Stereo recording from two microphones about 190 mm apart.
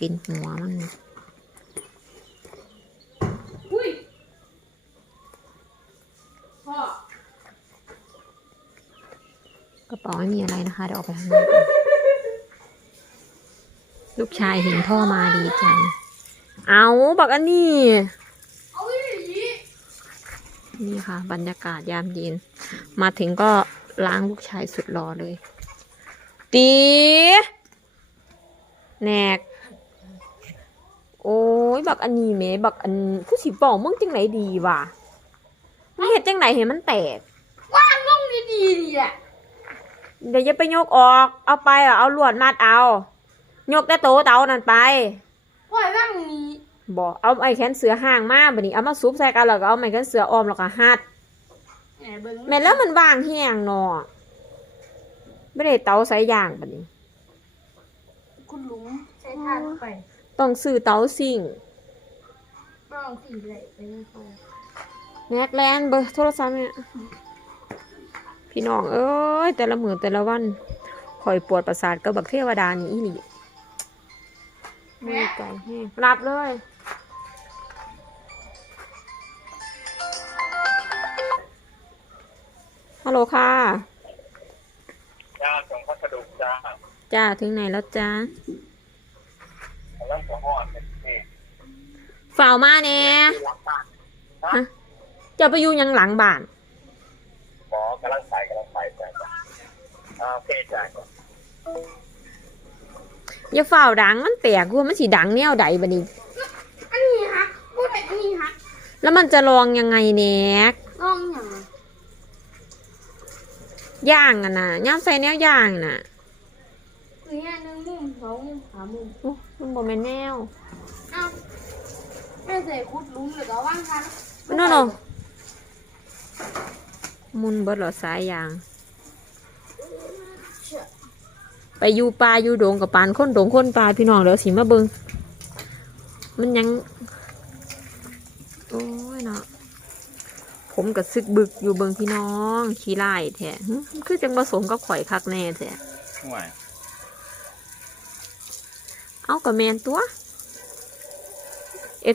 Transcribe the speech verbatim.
กินหัวมันอุ้ยพ่อกระเป๋าไม่มีอะไรนะคะเดี๋ยวออกไปข้างนอกลูกชายเห็นพ่อมาดีใจเอาบอกอันนี้นี่ค่ะบรรยากาศยามเย็นมาถึงก็ล้างลูกชายสุดหล่อเลยตีแหนกโอ้ยบักอันนี้แม่บักอันผู้สิบอกมึงจังไหนดีวะมึงเห็ดจังไหนเห็นมันแตกว่างมึงดีดีแหละเดี๋ยวจะไปยกออกเอาไปเอาลวดมัดเอายกแต่โตเตานั่นไปปล่อยว่างนี้บอกเอาไอ้แขนเสือห่างมากแบบนี้เอามาซุปใส่กันแล้วก็เอาไอ้แขนเสือออมแล้วก็หัดแม่แล้วมันวางแห้งเนาะไม่ได้เตาใส่ย่างแบบนี้คุณลุงใช้ทานไปต้องซื้อเตาสิ่งต้องสิ่งเลยไปนี่พอแม็กแลนเบอร์โทรศัพท์เนี่ยพี่น้องเอ้ยแต่ละมือแต่ละวันคอยปวดประสาทกับบักเทวดานี่อีหลีไม่ใจแห้งรับเลยฮัลโหลค่ะจ้าส่งพัสดุจ้าจ้าถึงไหนแล้วจ้าแล้วหัวหอดนี่ฝ่าวมาเนี่ยฮะจะไปอยู่ยังหลังบ้านหมอกำลังใส่กำลังใส่จ้าโอเคจ้าอย่าฝ่าวดังมันแตกกูมันสีดังแนวใดบัดนี้อันนี้ฮะพูดแบบนี้ฮะแล้วมันจะลองยังไงเน็กลองอย่างย่างอ่ะนะย่างใส่แนวย่างน่ะคือย่างหนึ่งมุมสองมุมสามมุมโอ้มันบ่แม่นแนวเอาแม่ใส่คุดลุ้มหรือก็ว่างกันโน่โน่มุนเบิดหรอสายยางไปอยู่ปลาอยู่ดงกับปานค้นดงค้นปลาพี่น้องเดี๋ยวสิมาเบิ่งมันยังโอ้ยเนาะผมกับซึกบึกอยู่เบิ่งพี่น้องขี้ไล่แท้คือจังผสมกับข่อยคักแน่แท้เอากับแมนตัวเอฟ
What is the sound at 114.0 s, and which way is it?
A woman's voice, 15° left (ahead or behind).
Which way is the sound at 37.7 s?
20° left (ahead or behind).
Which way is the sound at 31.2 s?
10° left (ahead or behind).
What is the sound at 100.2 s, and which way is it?
A woman's voice, 20° left (ahead or behind).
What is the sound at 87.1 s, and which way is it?
A woman's voice, 20° left (ahead or behind).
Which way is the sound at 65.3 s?
25° left (ahead or behind).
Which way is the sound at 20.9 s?
Centre (ahead or behind).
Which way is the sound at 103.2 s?
20° left (ahead or behind).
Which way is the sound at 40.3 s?
10° left (ahead or behind).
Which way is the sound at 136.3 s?
30° left (ahead or behind).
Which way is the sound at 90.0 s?
20° left (ahead or behind).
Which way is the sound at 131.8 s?
25° left (ahead or behind).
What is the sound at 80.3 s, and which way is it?
Ringtone, 5° left (ahead or behind).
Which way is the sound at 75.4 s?
10° left (ahead or behind).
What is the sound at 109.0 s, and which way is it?
A woman's voice, 20° left (ahead or behind).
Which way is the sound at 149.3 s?
20° left (ahead or behind).